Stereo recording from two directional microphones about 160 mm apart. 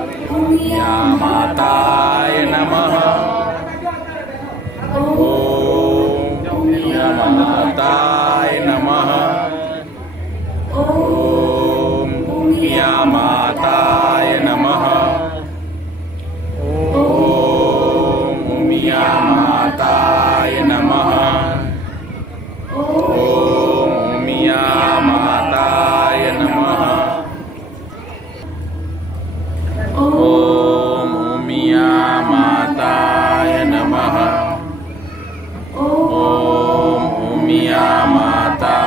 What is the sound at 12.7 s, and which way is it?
Mantra, 20° right (ahead or behind).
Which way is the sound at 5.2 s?
20° right (ahead or behind).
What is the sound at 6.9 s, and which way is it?
Mantra, 25° right (ahead or behind).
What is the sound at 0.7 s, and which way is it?
Mantra, 15° right (ahead or behind).